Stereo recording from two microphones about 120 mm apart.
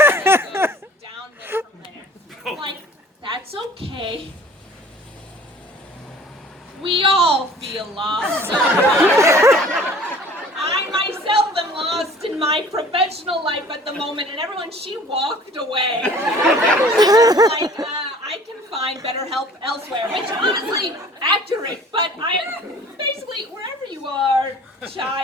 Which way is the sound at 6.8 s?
50° right (ahead or behind).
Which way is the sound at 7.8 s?
45° right (ahead or behind).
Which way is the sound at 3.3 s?
50° right (ahead or behind).